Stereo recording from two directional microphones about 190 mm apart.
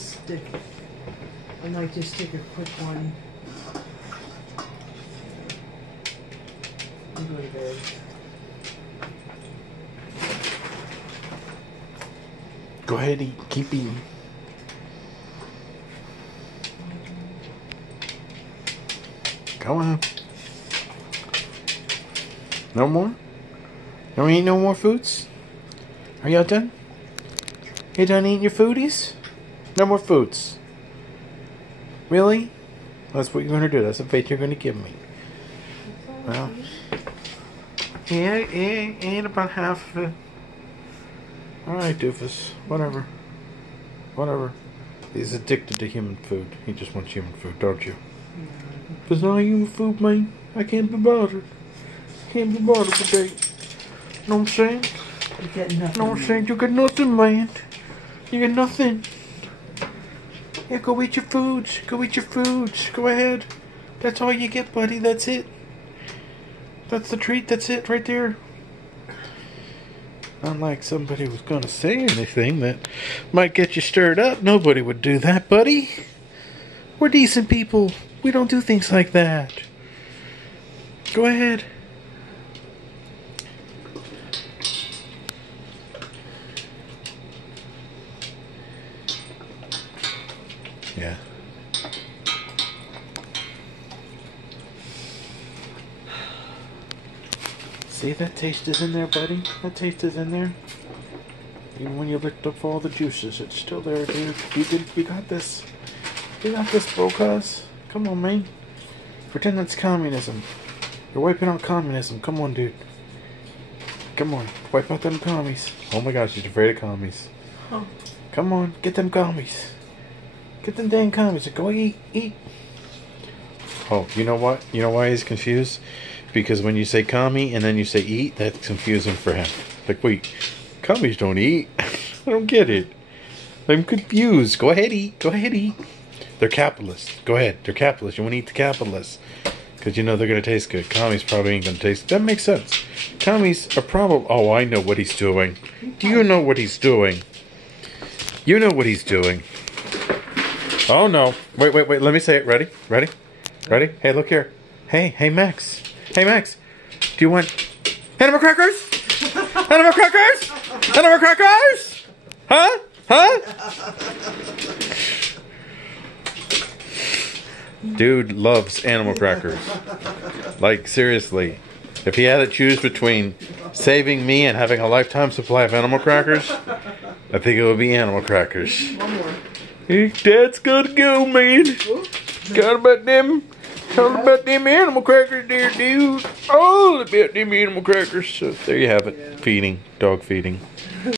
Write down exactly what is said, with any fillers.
stick. I might just take a quick one and go to bed. Go ahead, eat. Keep eating. Go on. No more? Don't eat no more foods? Are y'all done? You done eating your foodies? No more foods. Really? That's what you're going to do. That's the fate you're going to give me. Well, yeah, yeah, ate about half of it. Alright, doofus. Whatever. Whatever. He's addicted to human food. He just wants human food, don't you? If it's not human food, man, I can't be bothered. Can't be bothered with that. Know what I'm saying? You get nothing. Know what I'm saying? You get nothing, man. You get nothing. Yeah, go eat your foods. Go eat your foods. Go ahead. That's all you get, buddy. That's it. That's the treat. That's it right there. Unlike somebody who's going to say anything that might get you stirred up. Nobody would do that, buddy. We're decent people. We don't do things like that. Go ahead. Yeah. See, that taste is in there, buddy? That taste is in there. Even when you licked up all the juices, it's still there, dude. You did, you got this. You got this, Bocas. Come on, man. Pretend that's communism. You're wiping out communism. Come on, dude. Come on. Wipe out them commies. Oh my gosh, he's afraid of commies. Huh. Come on, get them commies. Get them dang commies. Go eat, eat. Oh, you know what? You know why he's confused? Because when you say commie and then you say eat, that's confusing for him. Like, wait, commies don't eat? I don't get it. I'm confused. Go ahead, eat. Go ahead, eat. They're capitalists. Go ahead. They're capitalists. You want to eat the capitalists. Because you know they're going to taste good. Commies probably ain't going to taste... That makes sense. Commies are probably... Oh, I know what he's doing. Do you know what he's doing? You know what he's doing. Oh, no. Wait, wait, wait. Let me say it. Ready? Ready? Ready? Hey, look here. Hey, hey, Max. Hey, Max. Do you want... Animal crackers? Animal crackers? Animal crackers? Huh? Huh? Dude loves animal crackers. Like, seriously. If he had to choose between saving me and having a lifetime supply of animal crackers, I think it would be animal crackers. One more. Dad's gotta go, man. Got about them. Talking about them animal crackers there, dude. All about them animal crackers. So there you have it. Feeding. Dog feeding.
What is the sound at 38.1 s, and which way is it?
Speech, centre (ahead or behind).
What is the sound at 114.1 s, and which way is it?
Speech, 15° left (ahead or behind).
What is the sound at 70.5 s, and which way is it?
Speech, 5° left (ahead or behind).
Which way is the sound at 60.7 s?
10° left (ahead or behind).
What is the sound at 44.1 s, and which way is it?
Speech, 10° left (ahead or behind).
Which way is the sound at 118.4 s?
15° left (ahead or behind).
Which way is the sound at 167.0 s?
10° left (ahead or behind).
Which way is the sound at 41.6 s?
10° left (ahead or behind).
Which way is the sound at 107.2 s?
15° left (ahead or behind).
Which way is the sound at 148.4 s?
Centre (ahead or behind).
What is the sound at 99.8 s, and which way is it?
Speech, 15° left (ahead or behind).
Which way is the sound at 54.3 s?
5° left (ahead or behind).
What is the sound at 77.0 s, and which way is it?
Speech, 15° left (ahead or behind).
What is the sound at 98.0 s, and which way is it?
Speech, 10° left (ahead or behind).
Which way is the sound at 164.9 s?
10° left (ahead or behind).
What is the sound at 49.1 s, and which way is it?
Speech, 10° left (ahead or behind).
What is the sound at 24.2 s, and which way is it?
Speech, centre (ahead or behind).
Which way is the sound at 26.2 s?
10° left (ahead or behind).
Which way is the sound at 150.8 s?
20° left (ahead or behind).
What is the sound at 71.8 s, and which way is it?
Speech, 10° left (ahead or behind).